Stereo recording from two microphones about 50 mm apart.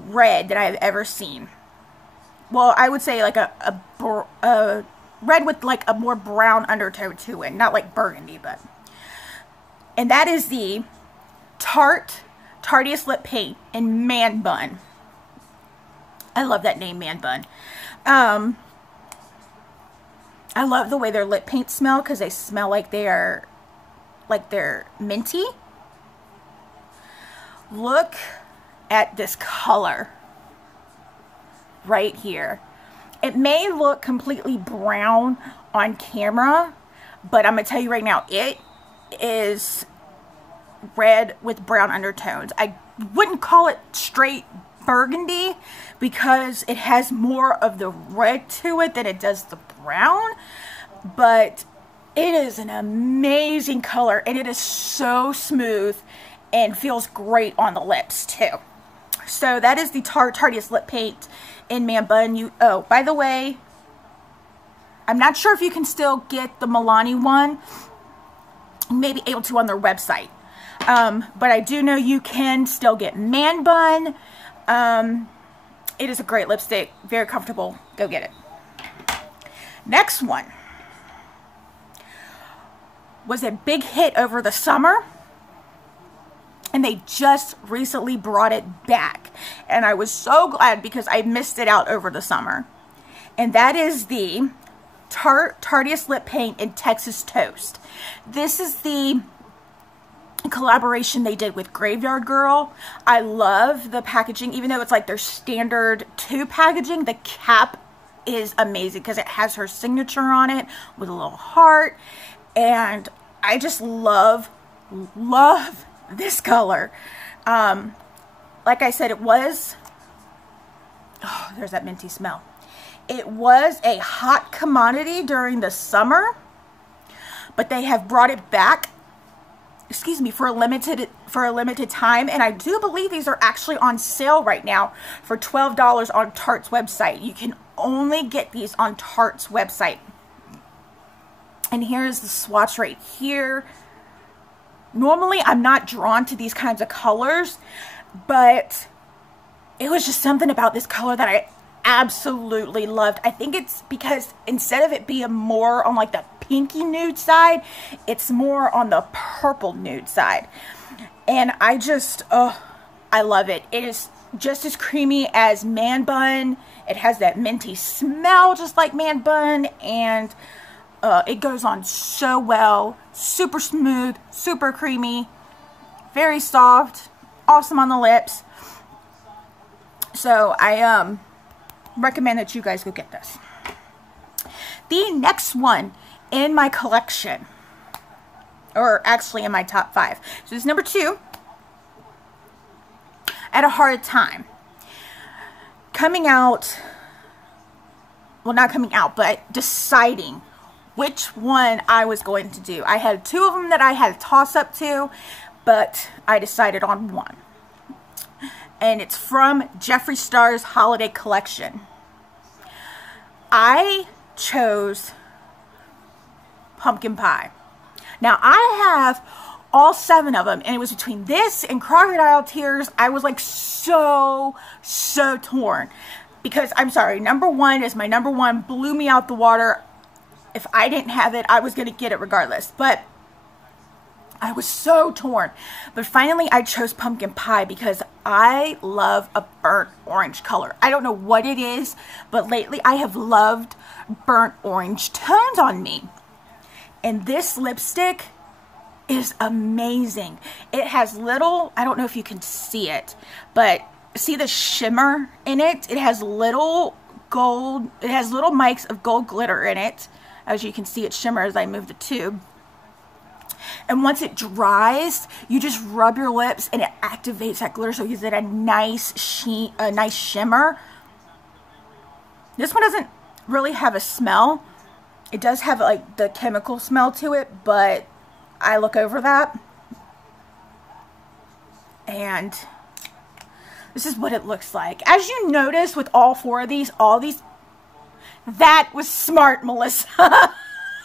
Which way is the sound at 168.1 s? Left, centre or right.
Centre.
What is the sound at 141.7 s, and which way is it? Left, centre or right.
Speech, centre.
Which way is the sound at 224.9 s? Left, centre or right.
Centre.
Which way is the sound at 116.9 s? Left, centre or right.
Centre.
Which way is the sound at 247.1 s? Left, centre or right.
Centre.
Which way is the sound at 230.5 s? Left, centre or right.
Centre.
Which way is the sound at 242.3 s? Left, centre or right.
Centre.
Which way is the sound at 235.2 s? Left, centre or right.
Centre.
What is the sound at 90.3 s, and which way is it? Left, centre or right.
A woman's voice, left.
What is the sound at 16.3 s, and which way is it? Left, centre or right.
A woman's voice, centre.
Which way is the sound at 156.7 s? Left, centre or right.
Centre.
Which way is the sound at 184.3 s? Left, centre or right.
Centre.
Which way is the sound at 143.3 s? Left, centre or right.
Centre.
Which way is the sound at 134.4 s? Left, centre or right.
Left.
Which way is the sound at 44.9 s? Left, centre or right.
Centre.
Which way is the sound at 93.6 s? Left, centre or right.
Centre.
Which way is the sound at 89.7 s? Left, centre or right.
Centre.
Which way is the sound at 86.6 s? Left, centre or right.
Centre.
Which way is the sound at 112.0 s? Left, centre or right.
Centre.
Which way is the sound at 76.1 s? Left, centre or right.
Centre.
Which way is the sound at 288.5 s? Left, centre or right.
Centre.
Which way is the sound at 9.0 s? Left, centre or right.
Centre.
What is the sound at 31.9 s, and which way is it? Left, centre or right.
Speech, left.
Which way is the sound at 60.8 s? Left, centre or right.
Centre.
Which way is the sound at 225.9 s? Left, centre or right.
Centre.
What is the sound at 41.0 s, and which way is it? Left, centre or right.
A woman's voice, centre.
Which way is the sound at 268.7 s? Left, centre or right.
Centre.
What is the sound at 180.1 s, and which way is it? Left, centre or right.
Speech, centre.